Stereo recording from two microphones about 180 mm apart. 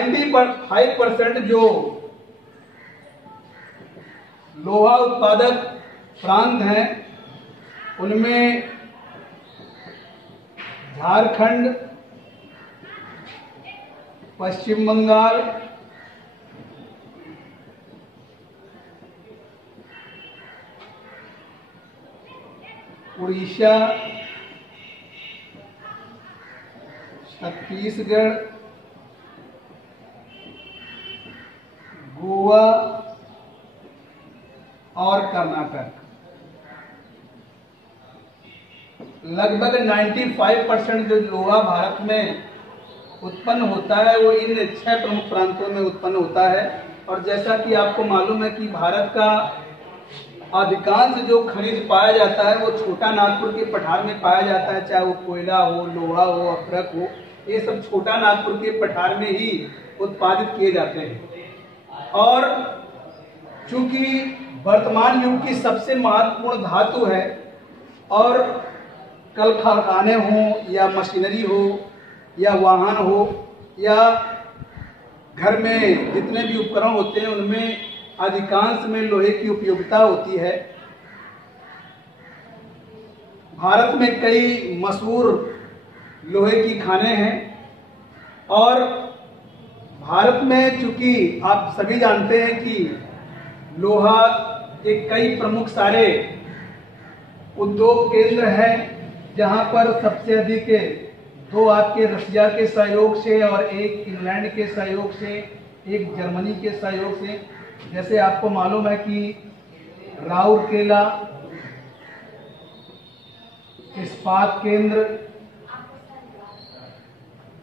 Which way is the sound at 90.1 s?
20° left (ahead or behind).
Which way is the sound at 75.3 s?
20° left (ahead or behind).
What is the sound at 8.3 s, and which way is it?
Speech, 25° left (ahead or behind).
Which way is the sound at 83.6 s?
20° left (ahead or behind).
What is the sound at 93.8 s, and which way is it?
A man's voice, 15° left (ahead or behind).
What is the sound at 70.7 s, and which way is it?
A man's voice, 25° left (ahead or behind).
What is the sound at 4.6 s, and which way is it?
Speech, 25° left (ahead or behind).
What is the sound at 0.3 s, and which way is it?
Speech, 20° left (ahead or behind).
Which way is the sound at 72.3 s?
20° left (ahead or behind).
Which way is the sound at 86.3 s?
20° left (ahead or behind).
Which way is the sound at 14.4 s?
20° left (ahead or behind).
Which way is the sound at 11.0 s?
25° left (ahead or behind).